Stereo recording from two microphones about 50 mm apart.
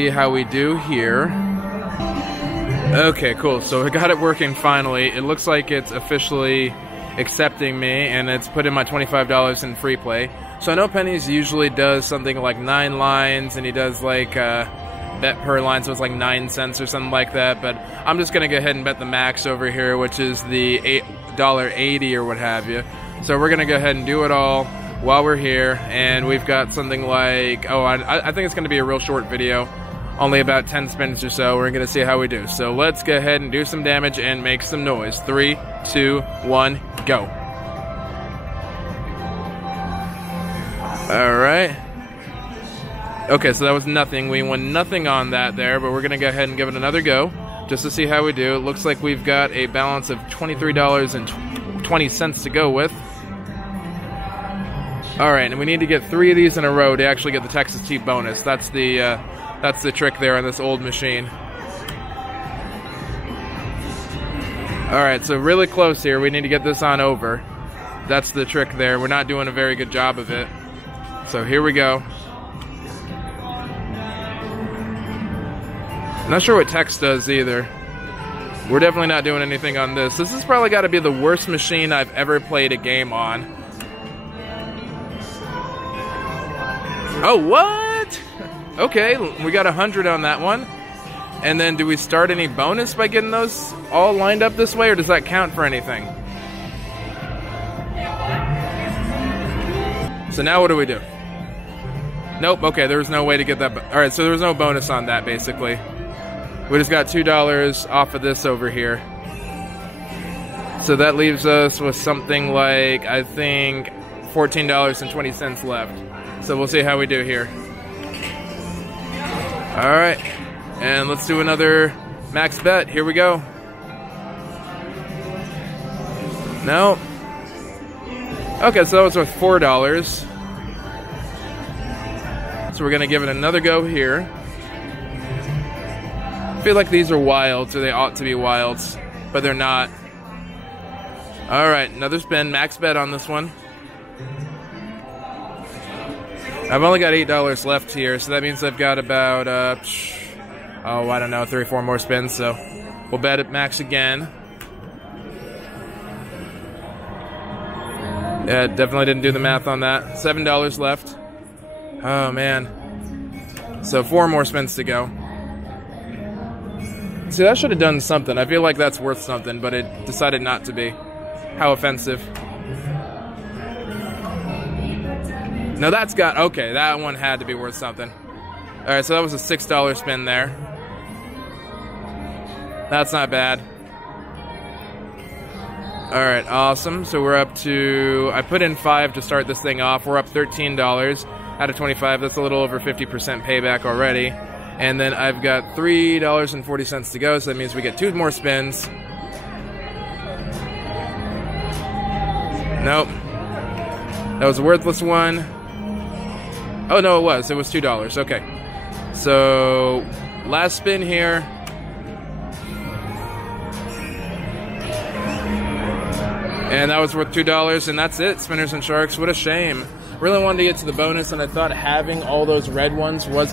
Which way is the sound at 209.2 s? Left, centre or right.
Right.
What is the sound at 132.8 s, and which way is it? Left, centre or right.
Speech, right.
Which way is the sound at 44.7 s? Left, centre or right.
Right.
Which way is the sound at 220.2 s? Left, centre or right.
Right.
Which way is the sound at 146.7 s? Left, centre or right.
Right.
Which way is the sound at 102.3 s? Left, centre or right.
Right.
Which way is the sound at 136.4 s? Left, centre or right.
Right.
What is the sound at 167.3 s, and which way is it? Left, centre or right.
Speech, right.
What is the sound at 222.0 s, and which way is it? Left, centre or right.
Speech, right.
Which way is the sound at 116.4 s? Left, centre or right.
Right.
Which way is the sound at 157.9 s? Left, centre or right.
Right.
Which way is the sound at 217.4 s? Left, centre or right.
Right.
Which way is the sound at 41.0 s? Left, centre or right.
Right.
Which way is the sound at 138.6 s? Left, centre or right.
Right.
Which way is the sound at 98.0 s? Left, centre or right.
Centre.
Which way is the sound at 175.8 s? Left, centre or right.
Right.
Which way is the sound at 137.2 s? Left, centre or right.
Right.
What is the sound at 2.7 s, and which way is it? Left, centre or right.
Speech, right.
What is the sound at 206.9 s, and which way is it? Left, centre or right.
Speech, right.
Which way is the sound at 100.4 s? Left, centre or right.
Right.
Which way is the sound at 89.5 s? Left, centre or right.
Right.